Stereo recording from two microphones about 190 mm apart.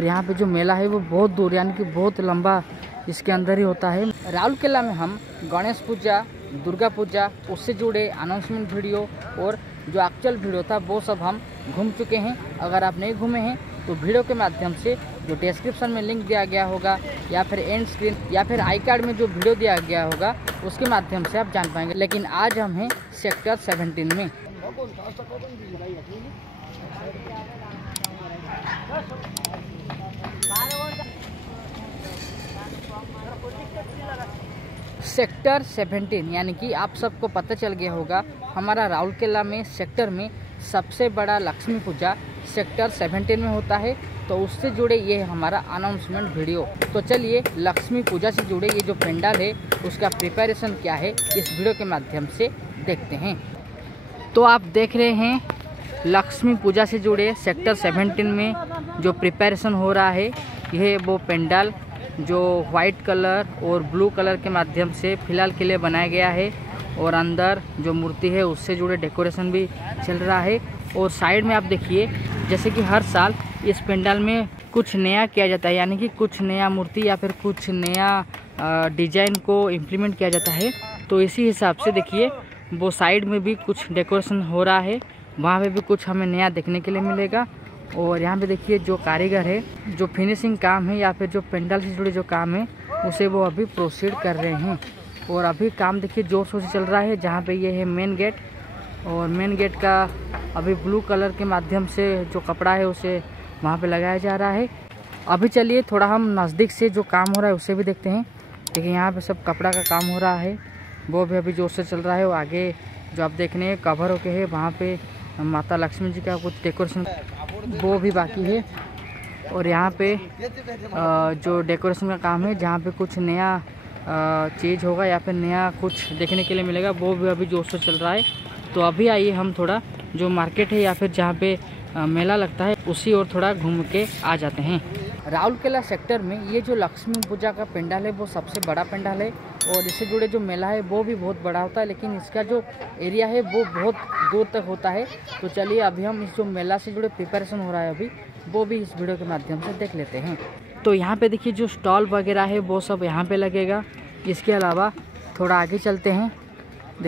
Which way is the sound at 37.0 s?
15° right (ahead or behind).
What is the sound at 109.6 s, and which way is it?
Speech, centre (ahead or behind).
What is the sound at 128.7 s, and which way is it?
Speech, centre (ahead or behind).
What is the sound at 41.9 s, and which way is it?
Speech, 10° right (ahead or behind).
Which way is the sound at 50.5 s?
5° right (ahead or behind).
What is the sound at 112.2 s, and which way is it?
Speech, 10° right (ahead or behind).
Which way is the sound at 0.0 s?
20° right (ahead or behind).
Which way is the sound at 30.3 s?
Centre (ahead or behind).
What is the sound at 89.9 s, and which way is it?
Speech, 10° right (ahead or behind).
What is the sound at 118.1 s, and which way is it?
Speech, 15° right (ahead or behind).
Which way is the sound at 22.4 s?
15° right (ahead or behind).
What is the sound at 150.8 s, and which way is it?
Speech, centre (ahead or behind).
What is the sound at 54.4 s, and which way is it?
Speech, 5° right (ahead or behind).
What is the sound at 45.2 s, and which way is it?
Speech, 15° right (ahead or behind).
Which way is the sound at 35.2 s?
20° right (ahead or behind).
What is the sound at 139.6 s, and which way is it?
Speech, centre (ahead or behind).